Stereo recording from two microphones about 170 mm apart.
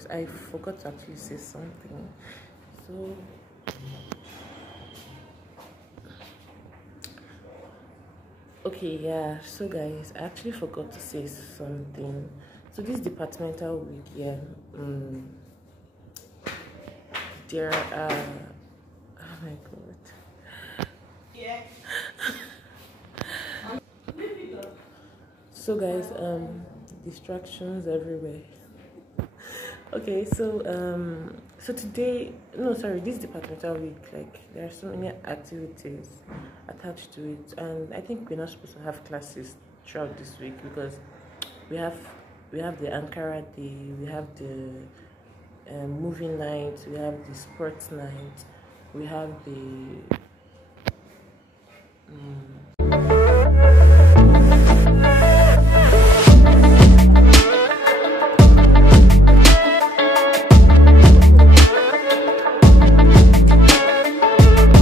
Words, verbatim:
I forgot to actually say something. So okay, yeah, so guys, I actually forgot to say something. So this departmental week, yeah, um there are oh my god, yeah. So guys, um distractions everywhere. Okay, so um so today, no sorry this departmental week, like there are so many activities attached to it, and I think we're not supposed to have classes throughout this week because we have we have the Ankara Day, we have the um, movie night, we have the sports night, we have the um,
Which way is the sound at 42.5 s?
10° left (ahead or behind).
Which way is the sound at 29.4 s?
15° left (ahead or behind).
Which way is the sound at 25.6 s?
10° left (ahead or behind).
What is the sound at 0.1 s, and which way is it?
Speech, 15° left (ahead or behind).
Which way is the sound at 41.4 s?
10° left (ahead or behind).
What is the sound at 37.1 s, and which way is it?
Speech, 15° left (ahead or behind).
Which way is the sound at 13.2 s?
10° left (ahead or behind).